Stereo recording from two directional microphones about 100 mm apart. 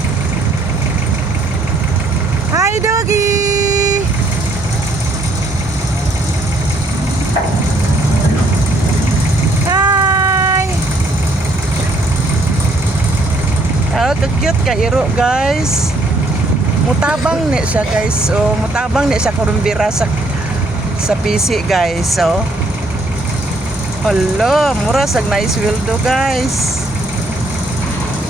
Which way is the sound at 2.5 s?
30° right (ahead or behind).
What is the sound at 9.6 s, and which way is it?
Child singing, 40° right (ahead or behind).